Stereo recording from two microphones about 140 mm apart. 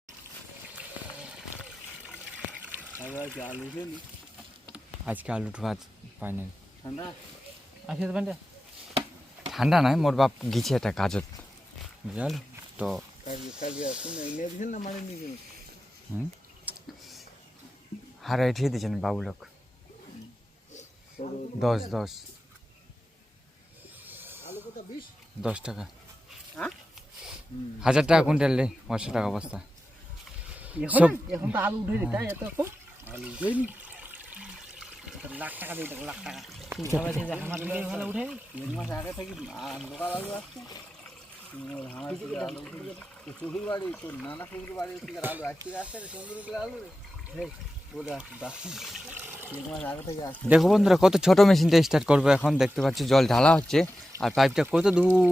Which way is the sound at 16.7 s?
10° right (ahead or behind).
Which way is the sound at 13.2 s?
80° left.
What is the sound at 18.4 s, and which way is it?
A man's voice, centre (ahead or behind).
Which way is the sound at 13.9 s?
5° right (ahead or behind).